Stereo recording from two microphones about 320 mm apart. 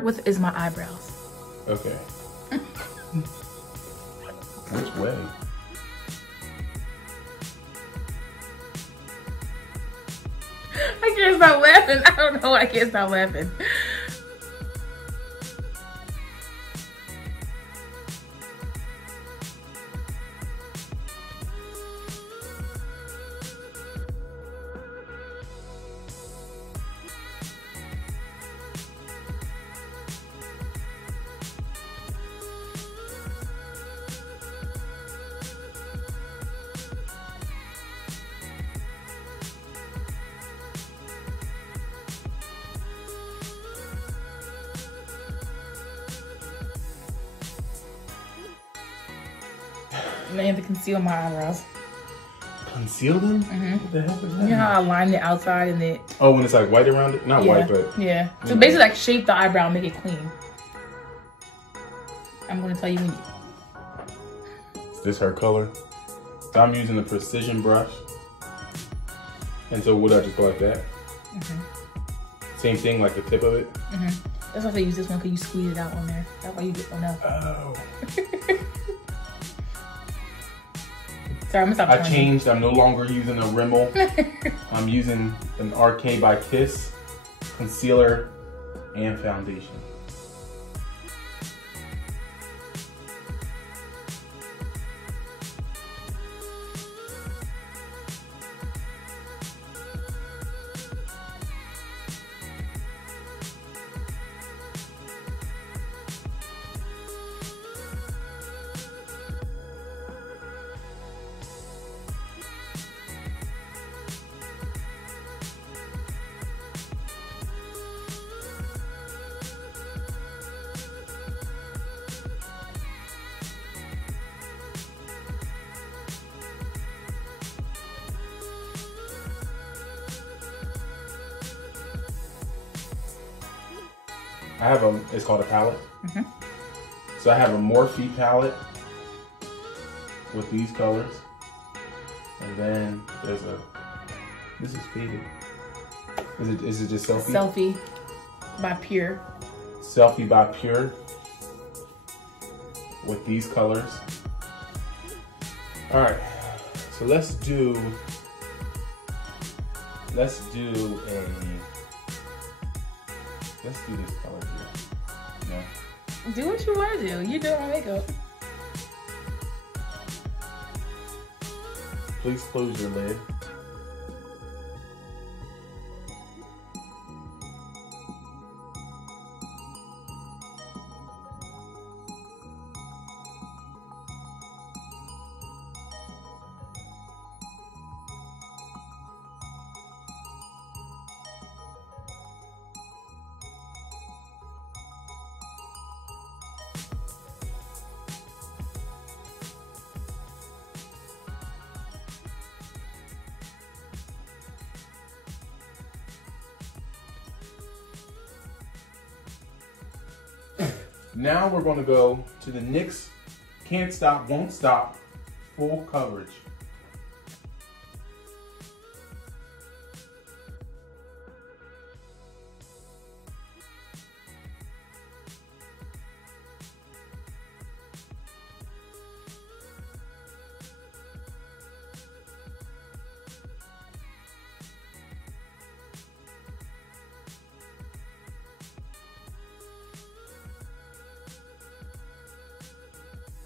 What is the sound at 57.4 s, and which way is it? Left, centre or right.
Speech, centre.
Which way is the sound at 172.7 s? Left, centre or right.
Centre.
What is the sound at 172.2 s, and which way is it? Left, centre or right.
Speech, centre.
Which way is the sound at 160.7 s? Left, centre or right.
Centre.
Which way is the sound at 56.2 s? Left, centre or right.
Left.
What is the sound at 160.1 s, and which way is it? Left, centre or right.
Speech, centre.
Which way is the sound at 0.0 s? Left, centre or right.
Centre.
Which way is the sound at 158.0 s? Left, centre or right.
Centre.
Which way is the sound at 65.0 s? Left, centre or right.
Centre.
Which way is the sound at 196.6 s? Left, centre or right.
Centre.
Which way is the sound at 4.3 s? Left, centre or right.
Centre.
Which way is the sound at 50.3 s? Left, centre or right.
Centre.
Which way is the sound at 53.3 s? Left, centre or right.
Centre.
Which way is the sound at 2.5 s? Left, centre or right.
Centre.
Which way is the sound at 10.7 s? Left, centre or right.
Centre.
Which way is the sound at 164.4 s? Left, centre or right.
Centre.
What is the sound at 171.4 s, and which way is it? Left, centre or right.
Music, centre.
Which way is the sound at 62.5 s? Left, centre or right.
Centre.